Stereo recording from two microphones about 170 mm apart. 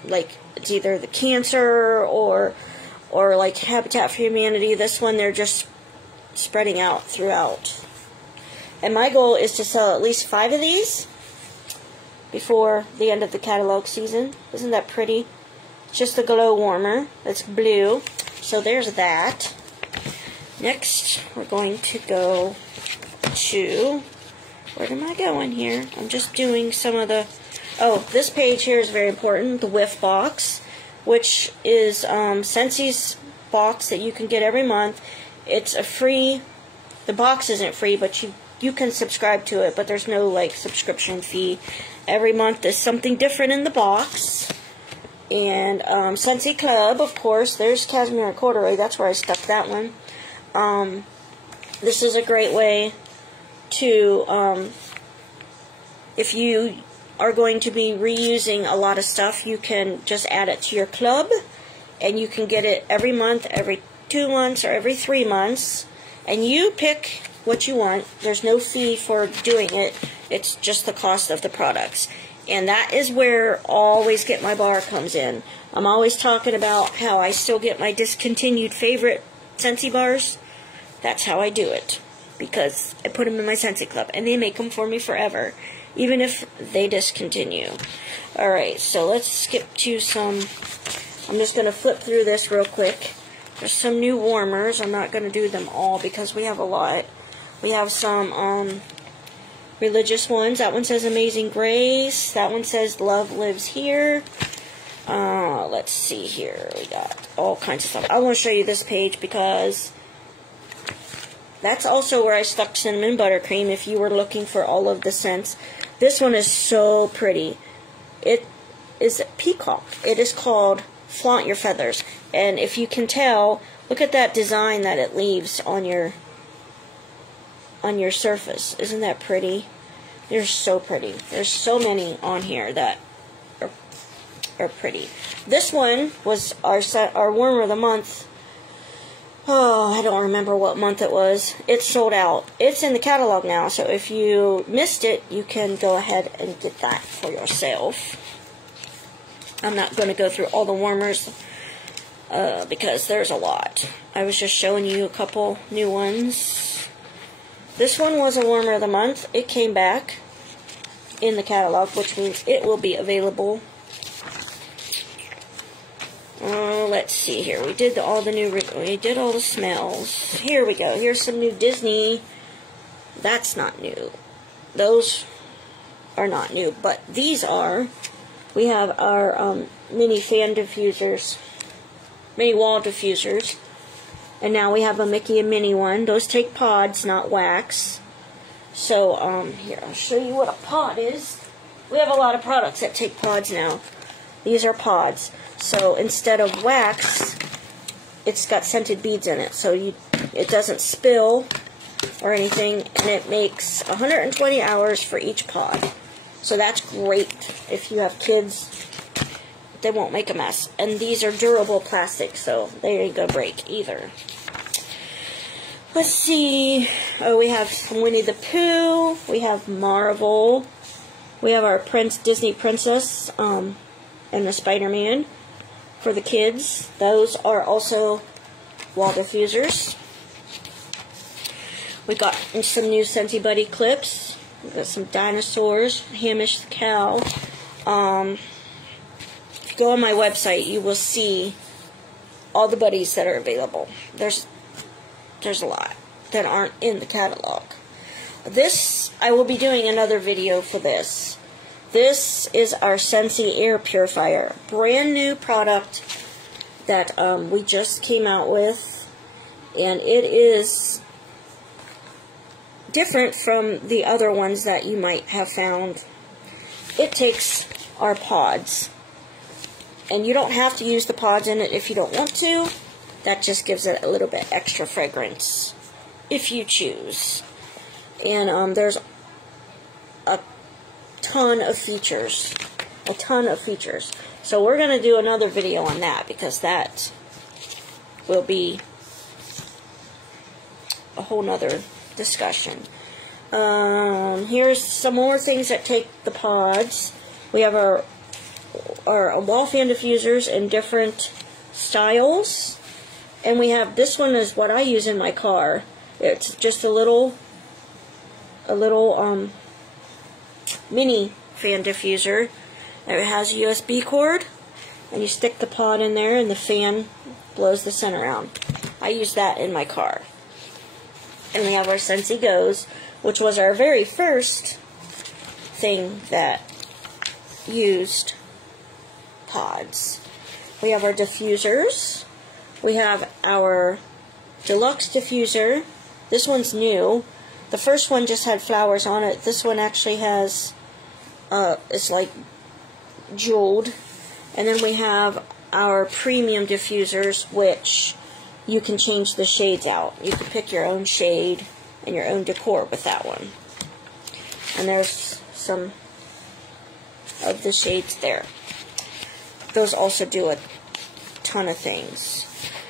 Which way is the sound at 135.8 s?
20° right (ahead or behind).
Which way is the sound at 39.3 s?
15° right (ahead or behind).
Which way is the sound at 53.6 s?
25° right (ahead or behind).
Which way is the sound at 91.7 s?
20° right (ahead or behind).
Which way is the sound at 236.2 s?
25° right (ahead or behind).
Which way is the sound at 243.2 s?
15° right (ahead or behind).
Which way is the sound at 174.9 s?
Centre (ahead or behind).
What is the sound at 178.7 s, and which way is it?
Speech, 40° left (ahead or behind).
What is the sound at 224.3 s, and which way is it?
Speech, 50° left (ahead or behind).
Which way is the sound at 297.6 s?
40° left (ahead or behind).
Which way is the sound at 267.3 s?
Centre (ahead or behind).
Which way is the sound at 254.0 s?
25° left (ahead or behind).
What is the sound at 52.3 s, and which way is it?
Speech, 30° right (ahead or behind).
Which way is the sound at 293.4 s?
20° right (ahead or behind).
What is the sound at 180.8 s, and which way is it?
Speech, 20° right (ahead or behind).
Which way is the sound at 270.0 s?
15° right (ahead or behind).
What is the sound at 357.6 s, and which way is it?
Speech, 20° right (ahead or behind).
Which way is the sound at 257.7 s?
20° right (ahead or behind).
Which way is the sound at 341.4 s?
20° right (ahead or behind).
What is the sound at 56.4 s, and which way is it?
Speech, 15° right (ahead or behind).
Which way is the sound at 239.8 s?
15° right (ahead or behind).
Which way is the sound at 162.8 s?
10° right (ahead or behind).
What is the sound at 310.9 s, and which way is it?
Speech, 25° right (ahead or behind).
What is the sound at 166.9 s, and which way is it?
Speech, 10° right (ahead or behind).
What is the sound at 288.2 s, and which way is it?
Speech, 15° right (ahead or behind).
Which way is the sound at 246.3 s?
20° right (ahead or behind).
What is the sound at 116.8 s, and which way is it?
Speech, 20° right (ahead or behind).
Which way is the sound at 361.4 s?
20° right (ahead or behind).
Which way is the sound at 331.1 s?
25° right (ahead or behind).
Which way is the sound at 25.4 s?
10° right (ahead or behind).